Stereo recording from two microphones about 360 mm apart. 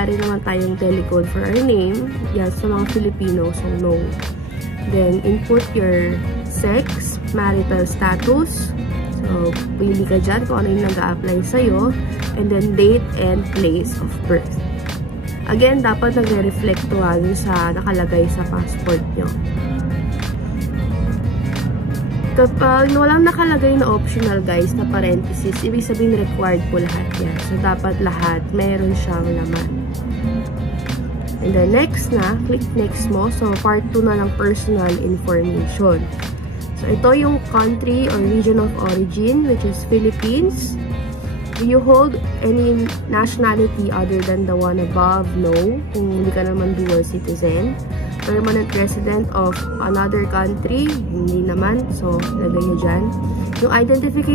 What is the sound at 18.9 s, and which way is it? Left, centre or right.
Speech, centre.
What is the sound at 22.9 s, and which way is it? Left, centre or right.
A woman's voice, left.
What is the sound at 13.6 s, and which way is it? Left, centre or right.
Speech, centre.